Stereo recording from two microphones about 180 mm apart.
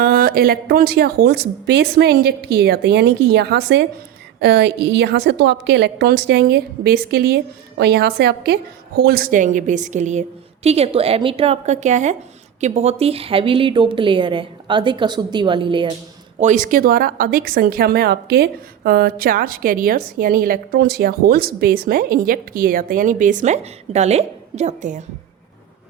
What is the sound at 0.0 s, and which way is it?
A woman's voice, 55° right (ahead or behind).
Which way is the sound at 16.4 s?
45° right (ahead or behind).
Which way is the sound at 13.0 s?
35° right (ahead or behind).